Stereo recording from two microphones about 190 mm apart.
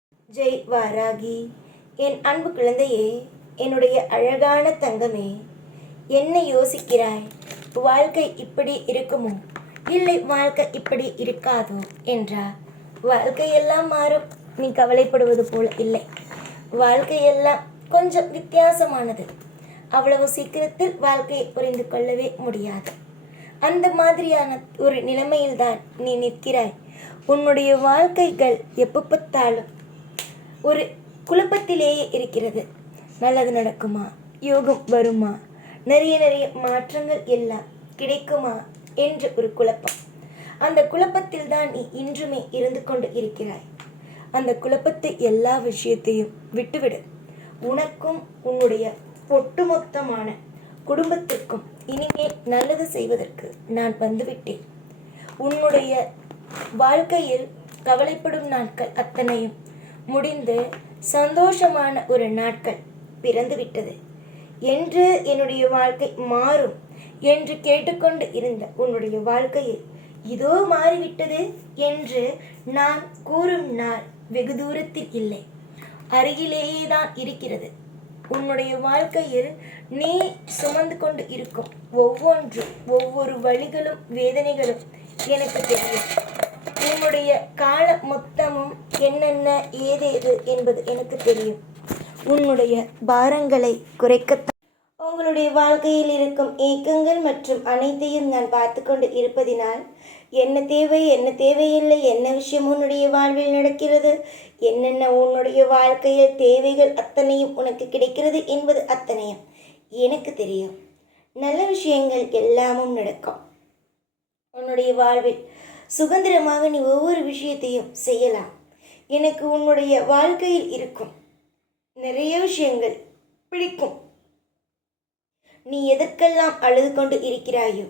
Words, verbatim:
ஜெய் வாராகி. என் அன்பு குழந்தையே, என்னுடைய அழகான தங்கமே, என்ன யோசிக்கிறாய்? வாழ்க்கை இப்படி இருக்குமோ, இல்லை வாழ்க்கை இப்படி இருக்காதோ என்றா? வாழ்க்கையெல்லாம் மாறும், நீ கவலைப்படுவது போல் இல்லை. வாழ்க்கையெல்லாம் கொஞ்சம் வித்தியாசமானது. அவ்வளவு சீக்கிரத்தில் வாழ்க்கையை புரிந்து கொள்ளவே முடியாது. அந்த மாதிரியான ஒரு நிலைமையில்தான் நீ நிற்கிறாய். உன்னுடைய வாழ்க்கைகள் எப்போ பார்த்தாலும் ஒரு குழப்பத்திலேயே இருக்கிறது. நல்லது நடக்குமா, யோகம் வருமா, நிறைய நிறைய மாற்றங்கள் எல்லாம் கிடைக்குமா என்ற ஒரு குழப்பம். அந்த குழப்பத்தில் தான் நீ இன்றுமே இருந்து கொண்டு இருக்கிறாய். அந்த குழப்பத்தை எல்லா விஷயத்தையும் விட்டுவிடு. உனக்கும் உன்னுடைய ஒட்டுமொத்தமான குடும்பத்திற்கும் இனிமேல் நல்லது செய்வதற்கு நான் வந்துவிட்டேன். உன்னுடைய வாழ்க்கையில் கவலைப்படும் நாட்கள் அத்தனையும் முடிந்து சந்தோஷமான ஒரு நாட்கள் பிறந்துவிட்டது. என்று என்னுடைய வாழ்க்கை மாறும் என்று கேட்டுக்கொண்டு இருந்த உன்னுடைய வாழ்க்கையில் இதோ மாறிவிட்டது என்று நான் கூறும் நாள் வெகு தூரத்தில் இல்லை, அருகிலேயே தான் இருக்கிறது. உன்னுடைய வாழ்க்கையில் நீ சுமந்து கொண்டு இருக்கும் ஒவ்வொன்றும் ஒவ்வொரு வழிகளும் வேதனைகளும் எனக்கு தெரியும். உன்னுடைய கால மொத்தமும் என்னென்ன ஏதேது என்பது எனக்கு தெரியும். உன்னுடைய பாரங்களை குறைக்கத்தான் உங்களுடைய வாழ்க்கையில் இருக்கும் ஏக்கங்கள் மற்றும் அனைத்தையும் நான் பார்த்து கொண்டு இருப்பதினால் என்ன தேவை என்ன தேவையில்லை, என்ன விஷயம் உன்னுடைய வாழ்வில் நடக்கிறது, என்னென்ன உன்னுடைய வாழ்க்கையில் தேவைகள் அத்தனையும் உனக்கு கிடைக்கிறது என்பது அத்தனையும் எனக்கு தெரியும். நல்ல விஷயங்கள் எல்லாமும் நடக்கும். உன்னுடைய வாழ்வில் சுதந்திரமாக நீ ஒவ்வொரு விஷயத்தையும் செய்யலாம். எனக்கு உன்னுடைய வாழ்க்கையில் இருக்கும் நிறைய விஷயங்கள் பிடிக்கும். நீ எதற்கெல்லாம் அழுது கொண்டு இருக்கிறாயோ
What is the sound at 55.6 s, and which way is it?
A woman's voice, 45° left (ahead or behind).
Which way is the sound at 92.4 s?
30° left (ahead or behind).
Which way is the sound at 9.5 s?
60° left (ahead or behind).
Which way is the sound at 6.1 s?
45° left (ahead or behind).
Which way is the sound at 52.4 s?
45° left (ahead or behind).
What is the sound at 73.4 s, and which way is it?
A woman's voice, 55° left (ahead or behind).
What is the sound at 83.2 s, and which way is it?
A woman's voice, 55° left (ahead or behind).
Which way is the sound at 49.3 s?
50° left (ahead or behind).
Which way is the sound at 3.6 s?
45° left (ahead or behind).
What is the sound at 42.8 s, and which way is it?
A woman's voice, 45° left (ahead or behind).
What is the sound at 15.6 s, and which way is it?
A woman's voice, 50° left (ahead or behind).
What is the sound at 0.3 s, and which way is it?
A woman's voice, 40° left (ahead or behind).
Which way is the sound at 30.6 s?
50° left (ahead or behind).